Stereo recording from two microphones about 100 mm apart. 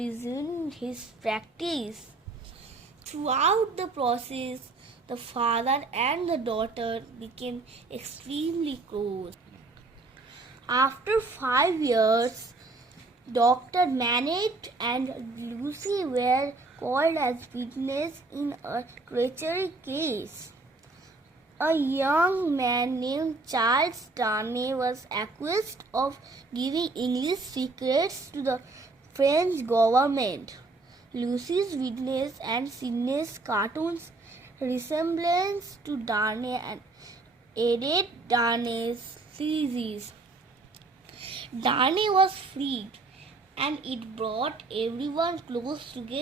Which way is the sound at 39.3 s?
65° right (ahead or behind).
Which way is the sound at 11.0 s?
20° right (ahead or behind).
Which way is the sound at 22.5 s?
35° right (ahead or behind).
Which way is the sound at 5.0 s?
60° right (ahead or behind).